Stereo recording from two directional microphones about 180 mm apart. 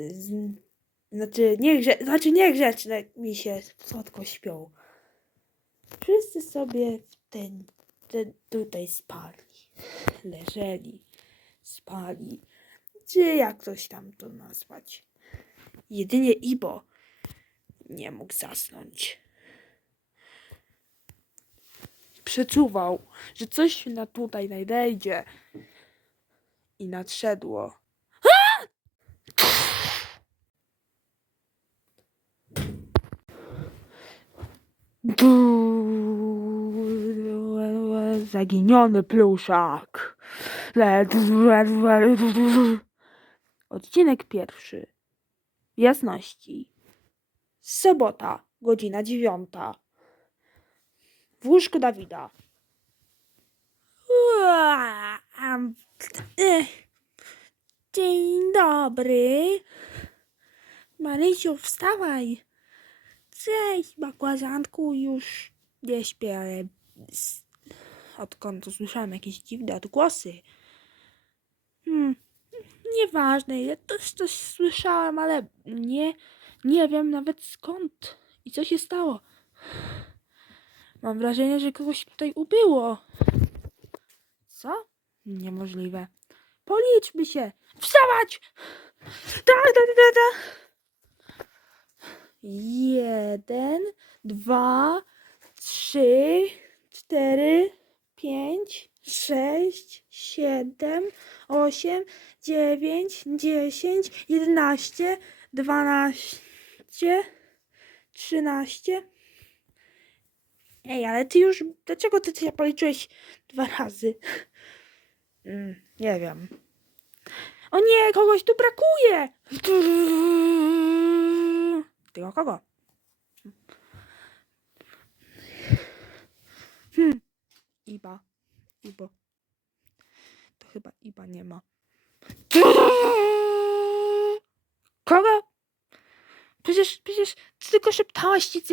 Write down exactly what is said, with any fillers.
Znaczy, niegrze... znaczy niegrzeczne mi się słodko śpią. Wszyscy sobie ten, ten tutaj spali. Leżeli, spali. Czy jak ktoś tam to nazwać. Jedynie Ibo nie mógł zasnąć. Przeczuwał, że coś na tutaj nadejdzie. I nadszedło. A! Zaginiony pluszak. Odcinek pierwszy. W jasności. Sobota, godzina dziewiąta. W łóżku Dawida. Dzień dobry. Marysiu, wstawaj. Cześć, bakłażanku, już nie śpię, ale odkąd usłyszałem jakieś dziwne odgłosy. Hmm, nieważne, ja też coś słyszałem, ale nie, nie wiem nawet skąd i co się stało. Mam wrażenie, że kogoś tutaj ubyło. Co? Niemożliwe. Policzmy się. Wstawać! Da, da, da, da. Jeden, dwa, trzy, cztery, pięć, sześć, siedem, osiem, dziewięć, dziesięć, jedenaście, dwanaście, trzynaście. Ej, ale ty już... Dlaczego ty się policzyłeś dwa razy? Mm, nie wiem. O nie, kogoś tu brakuje! Tylko kogo? Hmm. Iba. Ibo. To chyba Iba nie ma. Kogo? Przecież, przecież ty tylko szeptałaś ci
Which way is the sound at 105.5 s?
5° right (ahead or behind).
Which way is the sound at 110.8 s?
Centre (ahead or behind).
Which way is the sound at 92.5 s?
15° right (ahead or behind).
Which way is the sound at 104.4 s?
10° right (ahead or behind).